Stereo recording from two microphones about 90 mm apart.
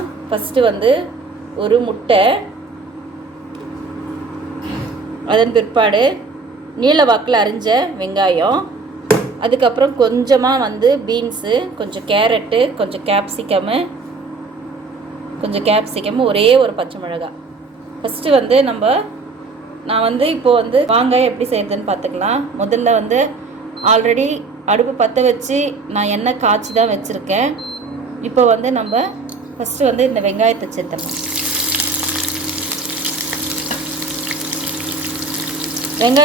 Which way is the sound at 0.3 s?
75° right (ahead or behind).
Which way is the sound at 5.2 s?
60° right (ahead or behind).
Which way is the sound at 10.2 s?
45° right (ahead or behind).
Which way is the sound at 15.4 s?
90° right.